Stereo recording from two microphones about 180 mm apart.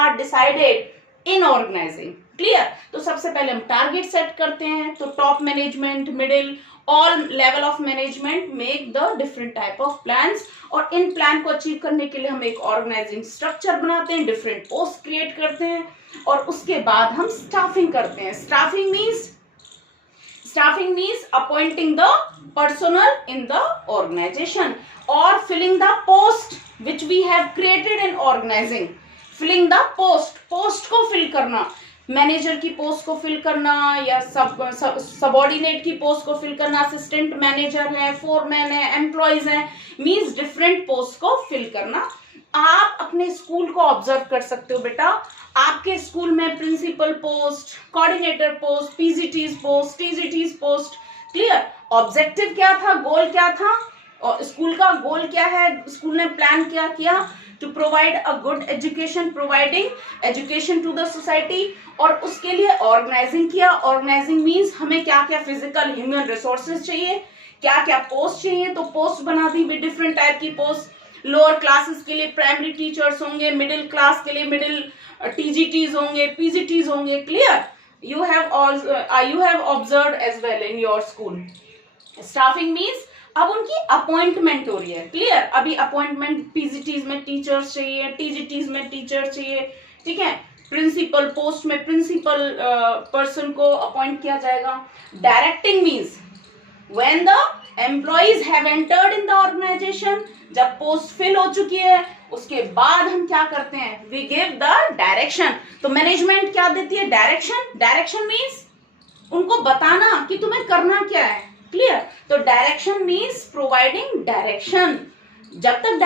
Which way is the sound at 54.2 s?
25° right (ahead or behind).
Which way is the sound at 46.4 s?
15° right (ahead or behind).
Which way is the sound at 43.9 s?
10° right (ahead or behind).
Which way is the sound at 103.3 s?
25° right (ahead or behind).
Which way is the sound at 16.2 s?
25° left (ahead or behind).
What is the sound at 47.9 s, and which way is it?
A woman's voice, 25° right (ahead or behind).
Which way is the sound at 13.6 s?
25° left (ahead or behind).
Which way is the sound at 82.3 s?
25° right (ahead or behind).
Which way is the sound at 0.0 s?
20° left (ahead or behind).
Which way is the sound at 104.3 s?
10° right (ahead or behind).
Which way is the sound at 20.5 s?
25° left (ahead or behind).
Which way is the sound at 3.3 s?
30° left (ahead or behind).